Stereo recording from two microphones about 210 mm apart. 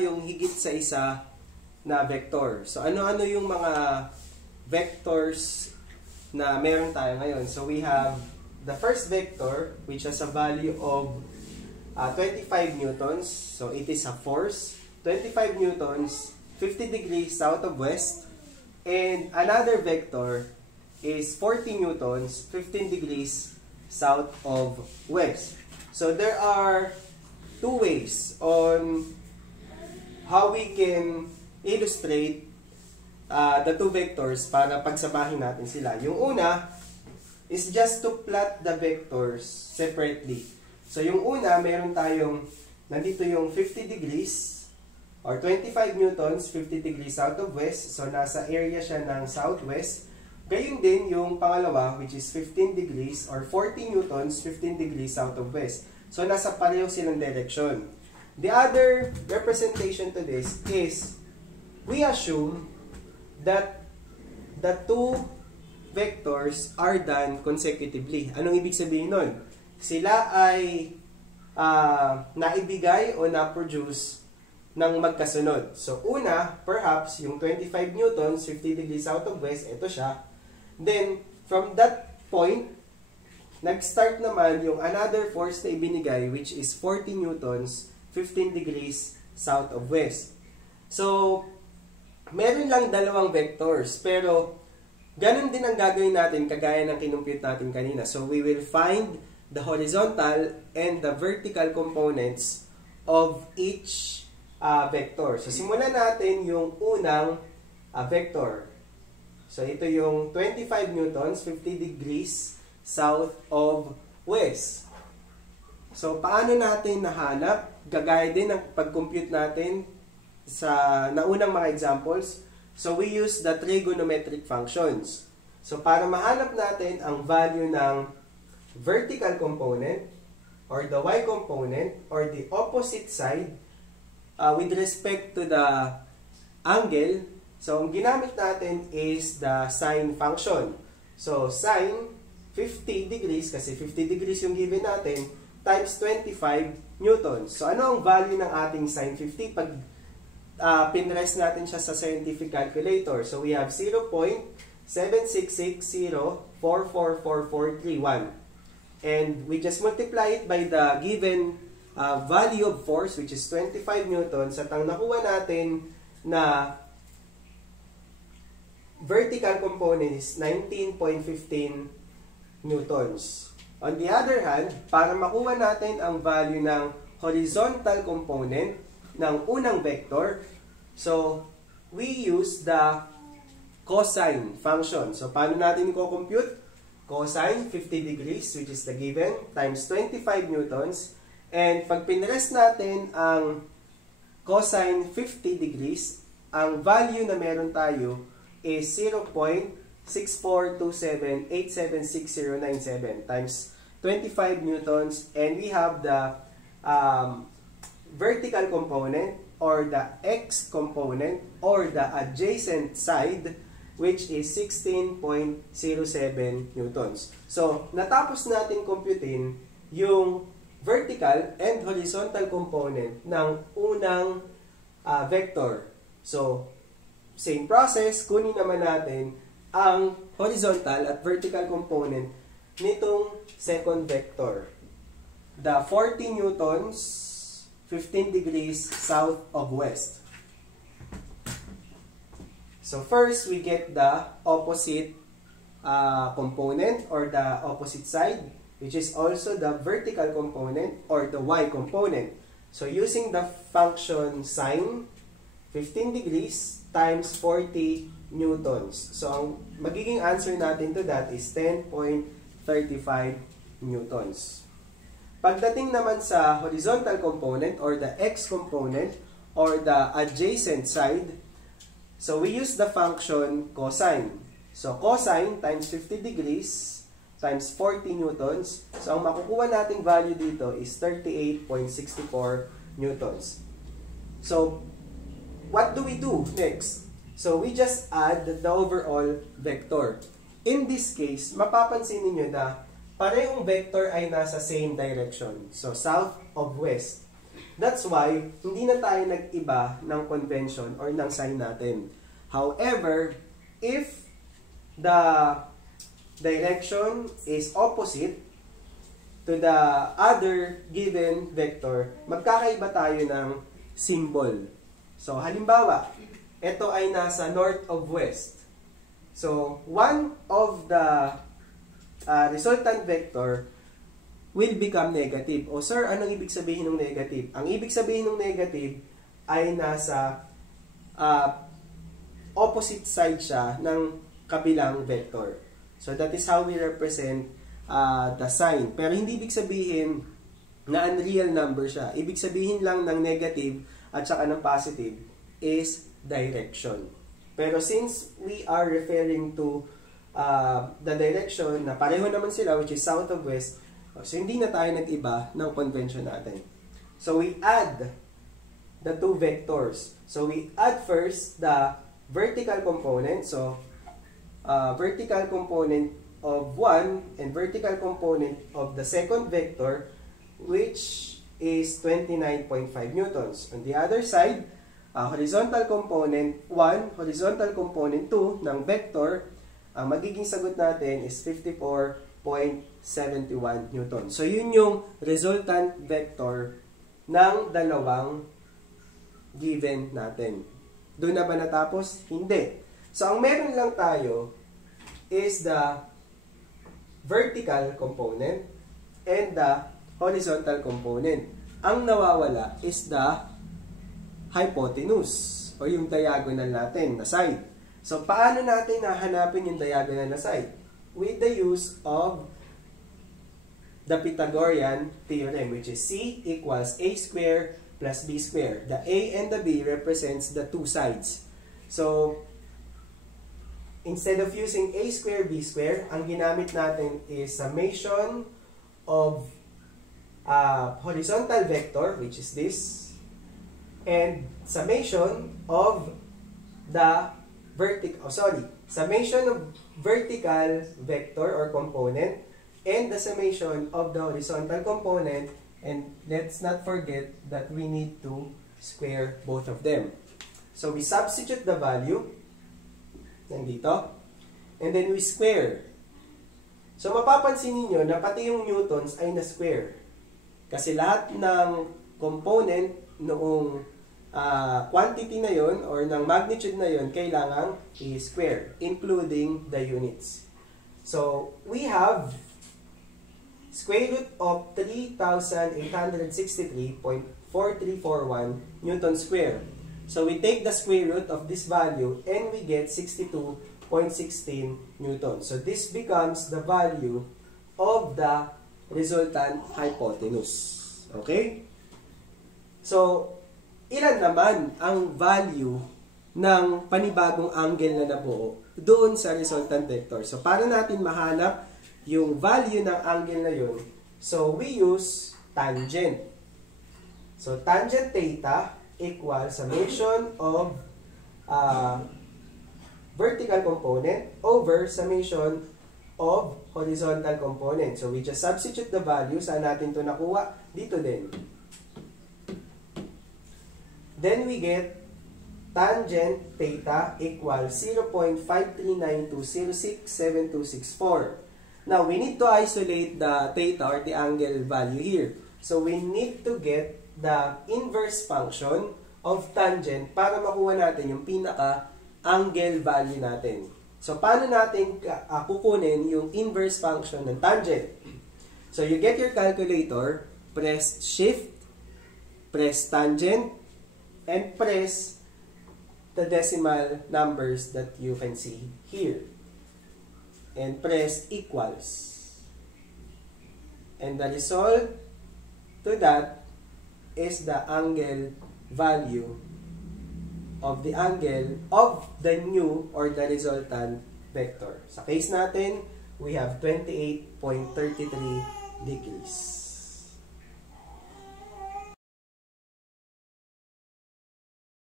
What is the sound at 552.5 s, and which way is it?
Speech, 25° right (ahead or behind).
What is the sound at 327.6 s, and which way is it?
Speech, 20° right (ahead or behind).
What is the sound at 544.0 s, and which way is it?
Speech, 25° right (ahead or behind).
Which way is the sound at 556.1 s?
25° right (ahead or behind).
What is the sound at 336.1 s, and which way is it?
Speech, 20° right (ahead or behind).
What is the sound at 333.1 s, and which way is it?
Speech, 25° right (ahead or behind).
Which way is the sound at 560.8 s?
25° right (ahead or behind).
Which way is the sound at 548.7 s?
25° right (ahead or behind).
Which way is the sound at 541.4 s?
25° right (ahead or behind).